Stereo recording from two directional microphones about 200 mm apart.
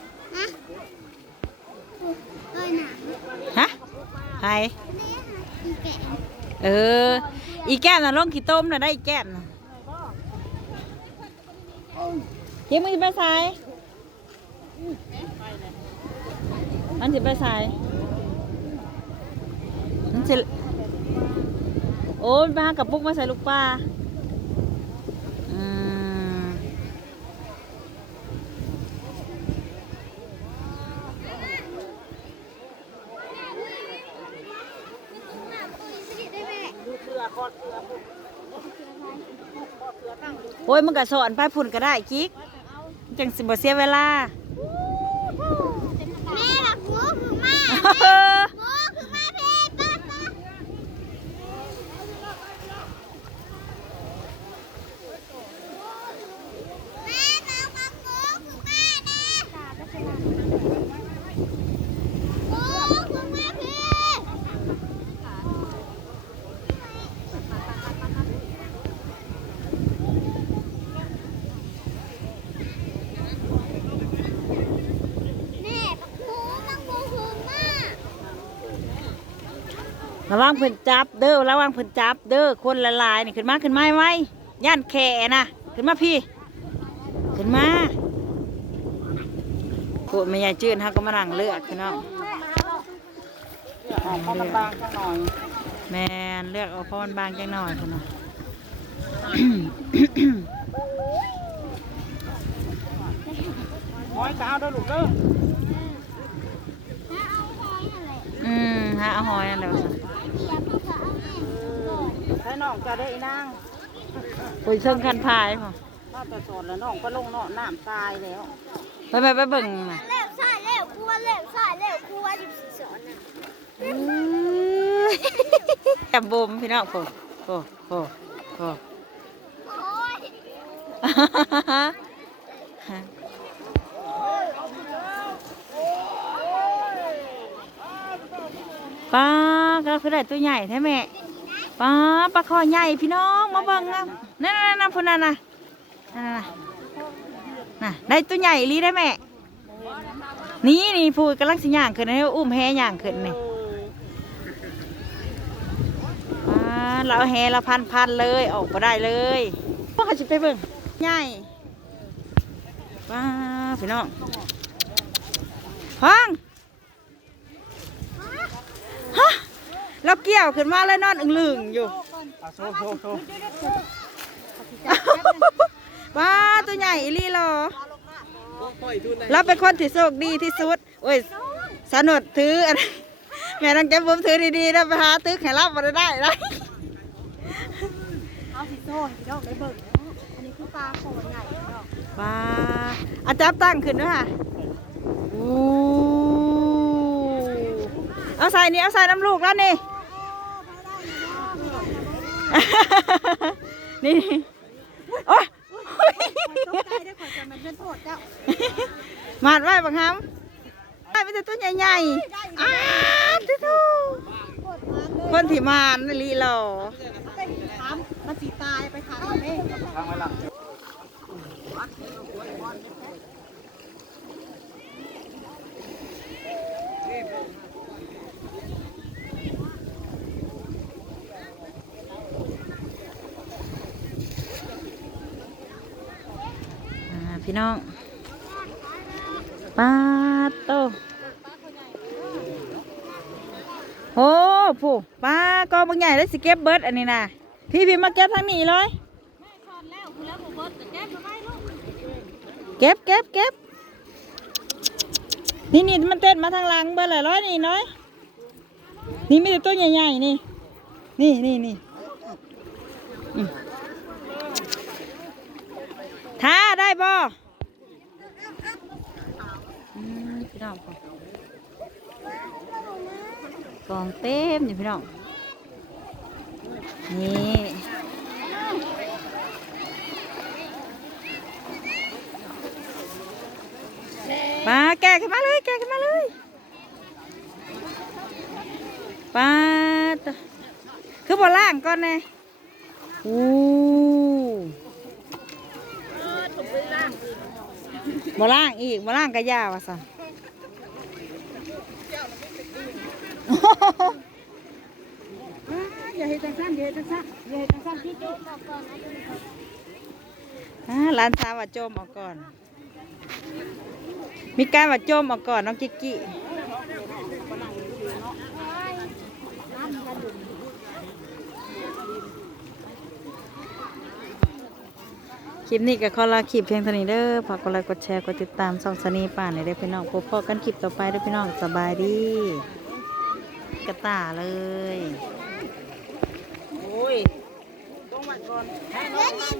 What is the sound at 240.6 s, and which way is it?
Speech, 25° right (ahead or behind).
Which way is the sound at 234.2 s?
50° right (ahead or behind).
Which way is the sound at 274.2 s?
5° left (ahead or behind).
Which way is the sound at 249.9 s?
5° right (ahead or behind).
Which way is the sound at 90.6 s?
5° left (ahead or behind).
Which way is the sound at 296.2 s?
70° left (ahead or behind).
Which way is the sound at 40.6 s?
20° right (ahead or behind).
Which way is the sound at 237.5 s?
5° left (ahead or behind).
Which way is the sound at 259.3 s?
30° right (ahead or behind).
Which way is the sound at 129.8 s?
5° left (ahead or behind).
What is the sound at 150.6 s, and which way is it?
Speech, 5° right (ahead or behind).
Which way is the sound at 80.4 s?
15° right (ahead or behind).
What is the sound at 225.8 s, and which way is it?
Boat, 50° right (ahead or behind).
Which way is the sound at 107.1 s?
30° left (ahead or behind).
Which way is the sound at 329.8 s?
20° right (ahead or behind).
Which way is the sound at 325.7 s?
Centre (ahead or behind).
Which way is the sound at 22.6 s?
20° right (ahead or behind).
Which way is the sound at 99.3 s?
10° left (ahead or behind).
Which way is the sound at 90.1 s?
5° left (ahead or behind).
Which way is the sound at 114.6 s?
15° right (ahead or behind).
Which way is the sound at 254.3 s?
35° right (ahead or behind).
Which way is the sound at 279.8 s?
55° right (ahead or behind).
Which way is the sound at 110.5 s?
25° left (ahead or behind).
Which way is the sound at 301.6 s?
50° right (ahead or behind).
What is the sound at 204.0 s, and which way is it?
Speech, 5° right (ahead or behind).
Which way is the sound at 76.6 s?
45° right (ahead or behind).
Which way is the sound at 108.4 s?
Centre (ahead or behind).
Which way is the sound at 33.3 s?
45° right (ahead or behind).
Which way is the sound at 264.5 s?
Centre (ahead or behind).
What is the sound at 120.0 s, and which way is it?
Children playing, 30° left (ahead or behind).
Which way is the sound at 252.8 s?
20° right (ahead or behind).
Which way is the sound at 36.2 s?
40° right (ahead or behind).